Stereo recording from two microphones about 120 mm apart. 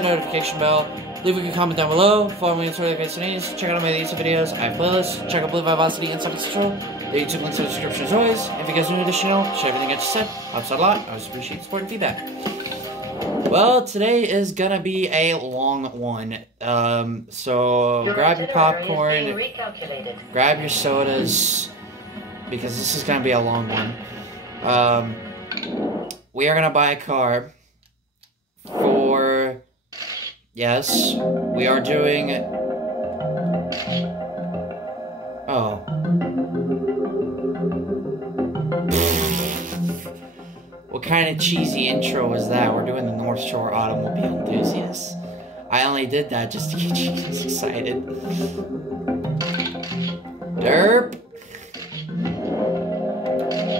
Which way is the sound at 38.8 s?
85° right.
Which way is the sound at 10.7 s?
75° right (ahead or behind).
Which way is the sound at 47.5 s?
75° right (ahead or behind).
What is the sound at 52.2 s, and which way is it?
Music, 25° right (ahead or behind).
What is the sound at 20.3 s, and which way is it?
Speech, 80° right.